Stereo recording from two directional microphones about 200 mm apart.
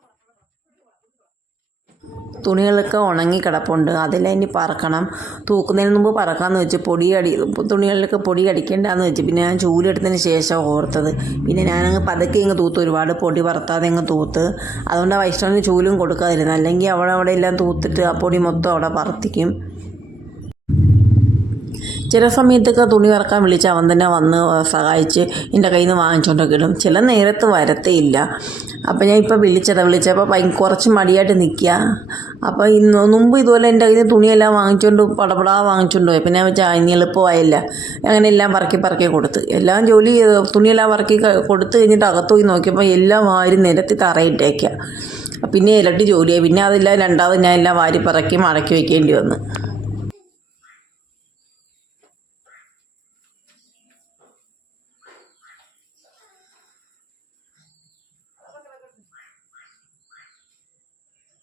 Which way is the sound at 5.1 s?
10° right (ahead or behind).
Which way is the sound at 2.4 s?
20° right (ahead or behind).